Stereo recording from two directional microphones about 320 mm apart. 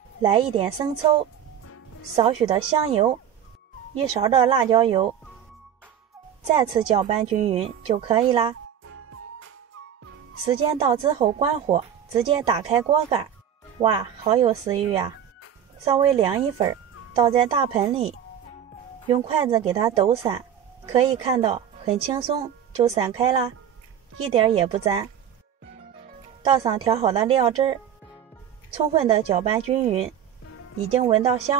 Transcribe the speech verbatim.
来一点生抽，少许的香油，一勺的辣椒油，再次搅拌均匀就可以啦。时间到之后关火，直接打开锅盖，哇，好有食欲啊！稍微凉一份，倒在大盆里，用筷子给它抖散，可以看到很轻松就散开啦，一点也不粘。倒上调好的料汁，充分的搅拌均匀，已经闻到香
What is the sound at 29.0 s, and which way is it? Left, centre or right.
Speech, centre.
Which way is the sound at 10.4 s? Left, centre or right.
Centre.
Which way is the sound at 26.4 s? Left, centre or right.
Centre.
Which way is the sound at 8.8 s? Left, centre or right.
Right.